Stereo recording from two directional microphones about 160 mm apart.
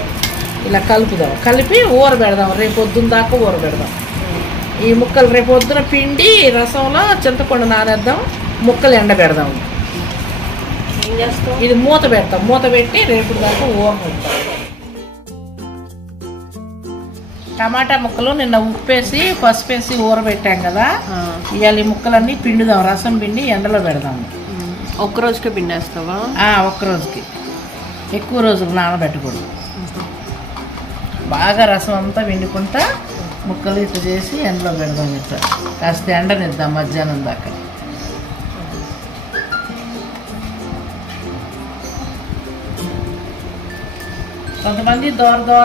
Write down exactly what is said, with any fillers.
ఇలా కలుపుదాం, కలిపి ఊరబెడదాం. రేపు పొద్దున్న దాకా ఊరబెడదాం. ఈ ముక్కలు రేపు పొద్దున పిండి రసంలో చింతపండు నానేద్దాం, ముక్కలు ఎండబెడదాం. ఏం చేస్తాం? ఇది మూత పెడతాం. మూత పెట్టి రేపు దాకా ఊరబెడతాం. టమాటా ముక్కలు నిన్న ఉప్పేసి పసుపు వేసి ఊరబెట్టాం కదా, ఇవాళ ఈ ముక్కలన్నీ పిండుదాం. రసం పిండి ఎండలో పెడదాము. ఒక్క రోజుకే పిండేస్తావా? ఒక్క రోజుకి, ఎక్కువ రోజులు నానబెట్టకూడదు. బాగా రసం అంతా పిండుకుంటా ముక్కలు ఇట్లా చేసి ఎండలో పెడదాం. ఇట్లా కాస్త ఎండనిద్దాం మధ్యాహ్నం దాకా. కొంతమంది దోర దోర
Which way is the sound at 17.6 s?
10° left (ahead or behind).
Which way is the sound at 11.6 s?
25° left (ahead or behind).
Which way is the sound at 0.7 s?
25° left (ahead or behind).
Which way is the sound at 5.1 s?
25° left (ahead or behind).